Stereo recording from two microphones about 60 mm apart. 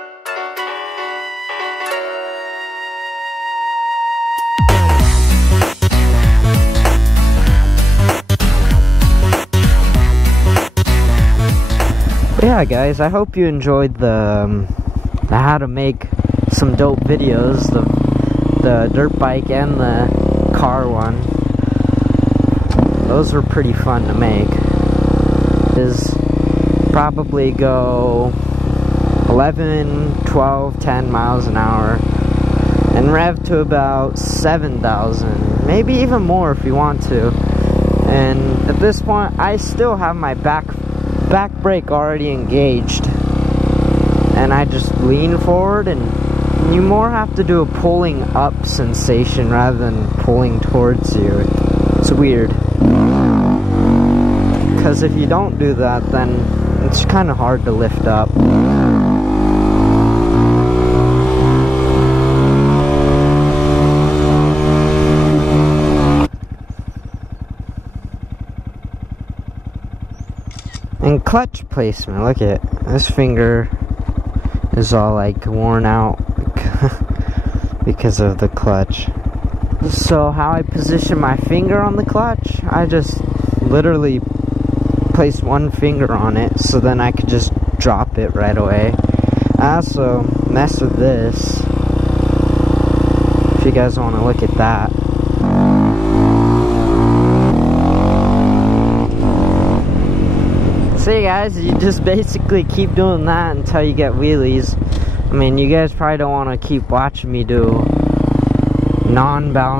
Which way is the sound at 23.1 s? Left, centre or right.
Right.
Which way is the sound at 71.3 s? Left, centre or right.
Right.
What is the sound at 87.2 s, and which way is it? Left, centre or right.
Speech, right.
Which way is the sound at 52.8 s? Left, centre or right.
Centre.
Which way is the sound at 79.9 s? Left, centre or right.
Right.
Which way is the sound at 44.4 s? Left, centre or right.
Right.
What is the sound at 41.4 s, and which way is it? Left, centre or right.
Speech, right.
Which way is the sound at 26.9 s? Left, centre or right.
Right.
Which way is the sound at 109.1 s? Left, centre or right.
Right.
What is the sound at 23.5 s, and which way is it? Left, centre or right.
Speech, right.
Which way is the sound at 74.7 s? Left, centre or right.
Right.